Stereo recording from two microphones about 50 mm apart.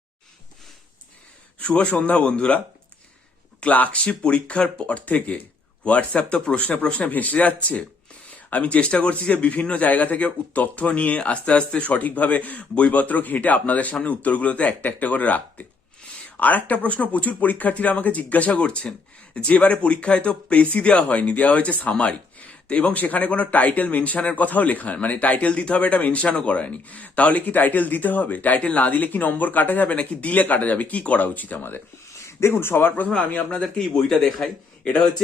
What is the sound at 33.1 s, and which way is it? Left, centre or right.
Speech, left.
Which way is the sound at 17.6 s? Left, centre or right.
Left.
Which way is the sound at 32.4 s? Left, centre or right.
Left.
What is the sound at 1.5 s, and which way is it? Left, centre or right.
Speech, left.